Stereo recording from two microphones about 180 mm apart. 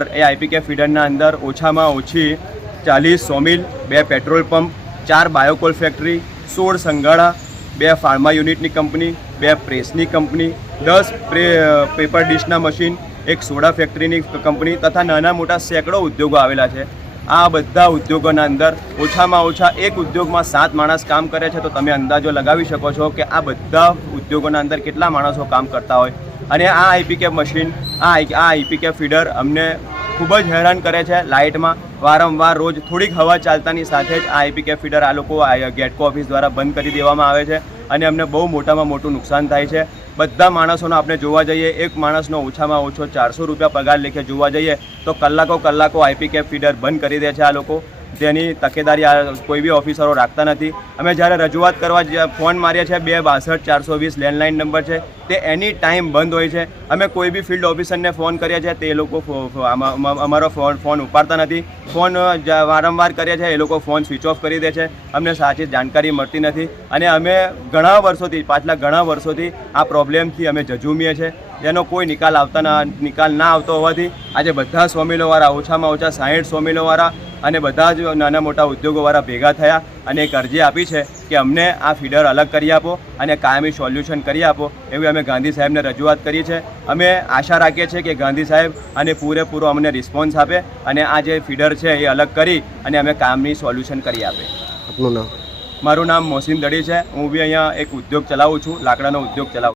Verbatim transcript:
એ આઈપીકે ફીડરના અંદર ઓછામાં ઓછી ચાલીસ સોમિલ, બે પેટ્રોલ પંપ, ચાર બાયોકોલ ફેક્ટરી, સોળ સંગાળા, બે ફાર્મા યુનિટની કંપની, બે પ્રેસની કંપની, દસ પેપર ડીશના મશીન, એક સોડા ફેક્ટરીની કંપની તથા નાના મોટા સેંકડો ઉદ્યોગો આવેલા છે. આ બધા ઉદ્યોગોના અંદર ઓછામાં ઓછા એક ઉદ્યોગમાં સાત માણસ કામ કરે છે. તો તમે અંદાજો લગાવી શકો છો કે આ બધા ઉદ્યોગોના અંદર કેટલા માણસો કામ કરતા હોય. અને આ આઈપીકે મશીન, આ આ આઈપીકે ફીડર અમને ખૂબ જ હેરાન કરે છે. લાઇટમાં વારંવાર રોજ થોડીક હવા ચાલતાની સાથે જ આ આઈપીકે ફીડર આ લોકો ગેટકો ઓફિસ દ્વારા બંધ કરી દેવામાં આવે છે અને અમને બહુ મોટામાં મોટું નુકસાન થાય છે. બધા માણસોનો આપણે જોવા જઈએ, એક માણસનો ઓછામાં ઓછો ચારસો રૂપિયા પગાર લેખે જોવા જઈએ તો કલાકો કલાકો આઈપીકે ફીડર બંધ કરી દે છે આ લોકો. જેની તકેદારી આ કોઈ બી ઓફિસરો રાખતા નથી. અમે જ્યારે રજૂઆત કરવા ફોન મારીએ છીએ, બે બાસઠ ચારસો વીસ લેન્ડલાઇન નંબર છે, તે એની ટાઈમ બંધ હોય છે. અમે કોઈ બી ફિલ્ડ ઓફિસરને ફોન કરીએ છીએ, તે લોકો અમારો ફોન ફોન ઉપાડતા નથી. ફોન વારંવાર કરીએ છીએ, એ લોકો ફોન સ્વિચ ઓફ કરી દે છે. અમને સાચી જાણકારી મળતી નથી અને અમે ઘણા વર્ષોથી પાછલા ઘણા વર્ષોથી આ પ્રોબ્લેમથી અમે ઝઝૂમીએ છીએ, જેનો કોઈ નિકાલ આવતા ના નિકાલ ના આવતો હોવાથી આજે બધા સોમિલોવાળા, ઓછામાં ઓછા સાહીઠ સોમિલોવાળા અને બધા જ નાના મોટા ઉદ્યોગોવાળા ભેગા થયા અને એક અરજી આપી છે કે અમને આ ફીડર અલગ કરી આપો અને કાયમી સોલ્યુશન કરી આપો. એવી અમે ગાંધી સાહેબને રજૂઆત કરી છે. અમે આશા રાખીએ છીએ કે ગાંધી સાહેબ અને પૂરેપૂરો અમને રિસ્પોન્સ આપે અને આ જે ફીડર છે એ અલગ કરી અને અમે કાયમી સોલ્યુશન કરી આપે. આપનું નામ? મારું નામ મોહસિન દડી છે. હું બી અહીંયા એક ઉદ્યોગ ચલાવું છું, લાકડાનો ઉદ્યોગ ચલાવું.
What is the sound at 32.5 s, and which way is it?
A man's voice, 20° left (ahead or behind).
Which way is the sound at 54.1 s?
15° left (ahead or behind).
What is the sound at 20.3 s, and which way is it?
A man's voice, 25° left (ahead or behind).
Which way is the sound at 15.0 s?
15° left (ahead or behind).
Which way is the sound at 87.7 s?
20° left (ahead or behind).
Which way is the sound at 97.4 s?
20° left (ahead or behind).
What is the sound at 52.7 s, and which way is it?
Speech, 20° left (ahead or behind).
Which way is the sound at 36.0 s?
15° left (ahead or behind).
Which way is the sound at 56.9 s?
5° left (ahead or behind).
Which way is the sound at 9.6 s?
90° left.